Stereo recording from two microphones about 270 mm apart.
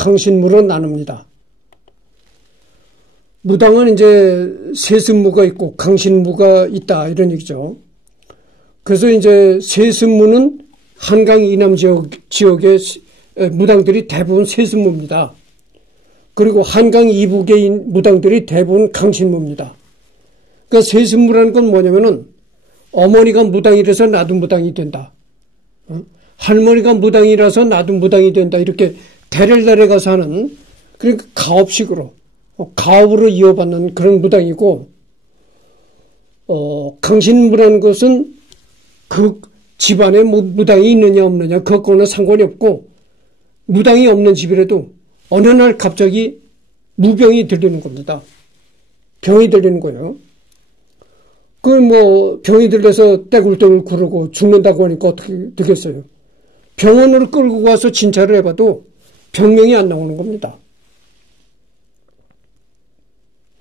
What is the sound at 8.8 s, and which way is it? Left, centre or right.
Speech, right.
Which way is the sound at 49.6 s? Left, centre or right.
Right.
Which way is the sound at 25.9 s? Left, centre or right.
Right.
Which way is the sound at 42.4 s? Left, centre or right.
Right.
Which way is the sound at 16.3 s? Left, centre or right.
Right.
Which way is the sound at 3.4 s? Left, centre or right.
Right.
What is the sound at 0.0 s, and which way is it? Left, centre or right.
Speech, right.